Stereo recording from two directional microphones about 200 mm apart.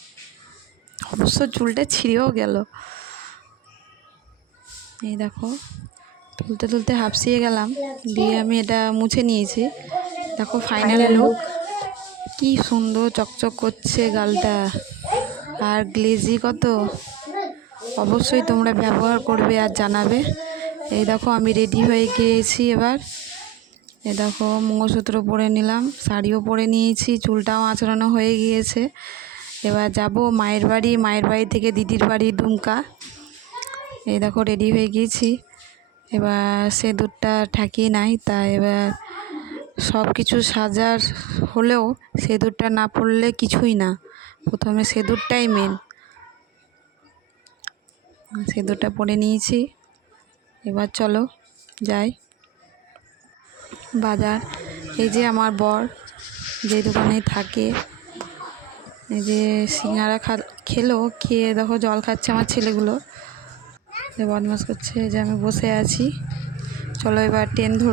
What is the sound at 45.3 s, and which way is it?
Speech, 50° right (ahead or behind).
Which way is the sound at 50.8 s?
45° right (ahead or behind).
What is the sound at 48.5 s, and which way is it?
Speech, 50° right (ahead or behind).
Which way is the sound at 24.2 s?
40° right (ahead or behind).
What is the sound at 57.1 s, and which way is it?
Speech, 50° right (ahead or behind).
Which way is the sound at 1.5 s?
50° right (ahead or behind).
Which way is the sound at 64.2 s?
45° right (ahead or behind).